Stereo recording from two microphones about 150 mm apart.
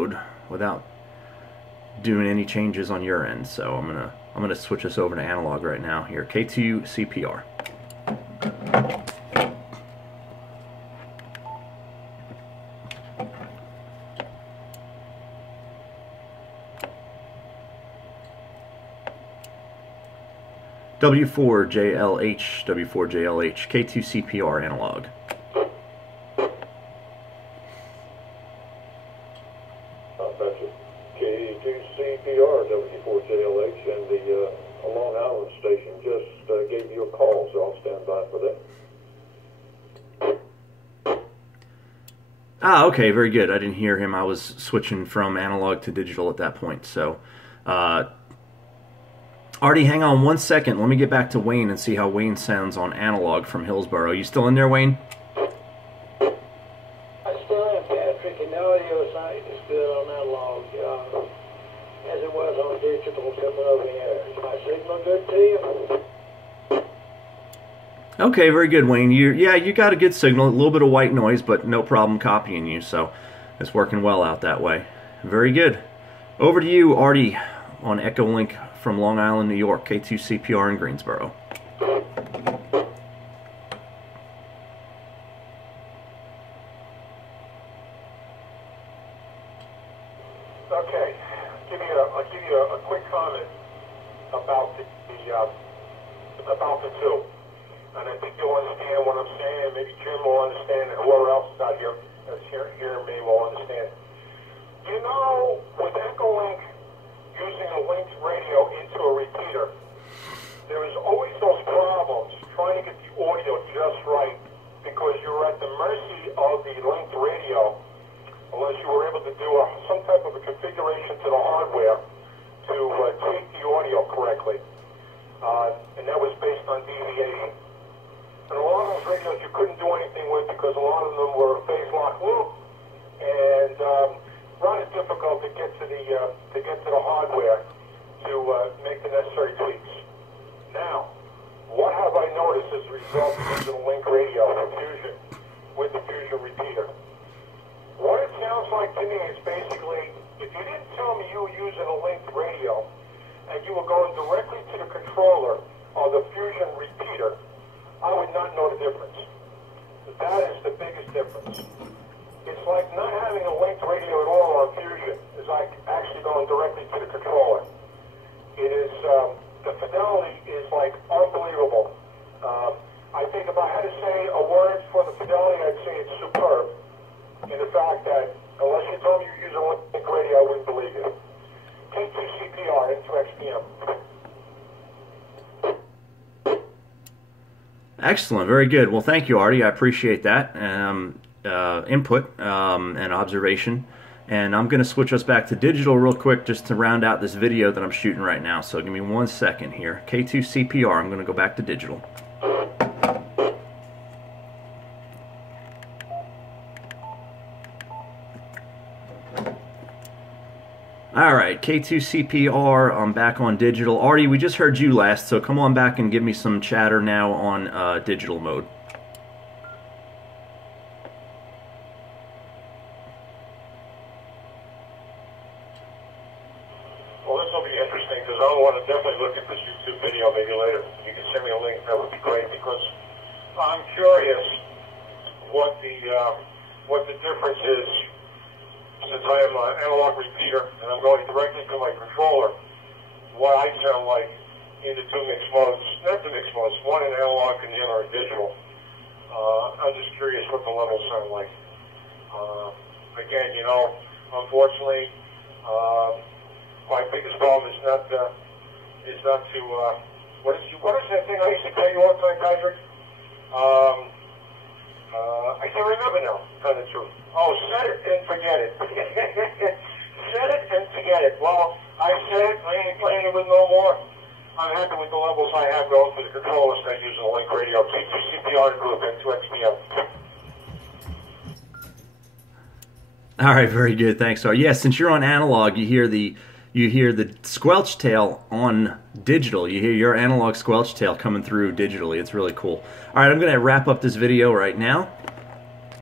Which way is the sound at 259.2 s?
20° right (ahead or behind).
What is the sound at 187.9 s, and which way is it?
Speech, 10° right (ahead or behind).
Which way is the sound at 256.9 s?
20° right (ahead or behind).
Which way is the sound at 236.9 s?
20° right (ahead or behind).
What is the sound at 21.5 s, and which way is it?
Speech, centre (ahead or behind).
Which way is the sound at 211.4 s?
10° right (ahead or behind).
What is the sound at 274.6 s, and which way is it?
Speech, 20° right (ahead or behind).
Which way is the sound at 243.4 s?
20° right (ahead or behind).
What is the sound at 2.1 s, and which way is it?
Speech, 5° right (ahead or behind).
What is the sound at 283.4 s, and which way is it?
Speech, centre (ahead or behind).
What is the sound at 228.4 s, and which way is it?
Radio, 20° right (ahead or behind).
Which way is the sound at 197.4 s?
15° right (ahead or behind).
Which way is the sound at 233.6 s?
20° right (ahead or behind).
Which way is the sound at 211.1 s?
Centre (ahead or behind).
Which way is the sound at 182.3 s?
20° right (ahead or behind).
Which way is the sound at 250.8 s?
20° right (ahead or behind).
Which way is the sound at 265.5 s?
20° right (ahead or behind).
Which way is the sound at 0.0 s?
Centre (ahead or behind).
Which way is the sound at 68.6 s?
10° right (ahead or behind).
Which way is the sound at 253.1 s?
20° right (ahead or behind).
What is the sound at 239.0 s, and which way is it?
Radio, 20° right (ahead or behind).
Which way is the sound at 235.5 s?
20° right (ahead or behind).